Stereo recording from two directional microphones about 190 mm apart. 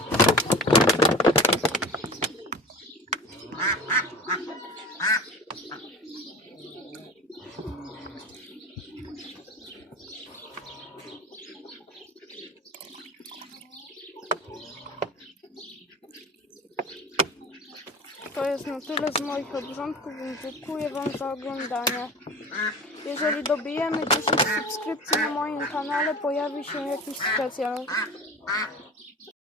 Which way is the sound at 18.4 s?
5° left (ahead or behind).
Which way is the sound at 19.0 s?
35° left (ahead or behind).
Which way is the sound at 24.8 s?
10° left (ahead or behind).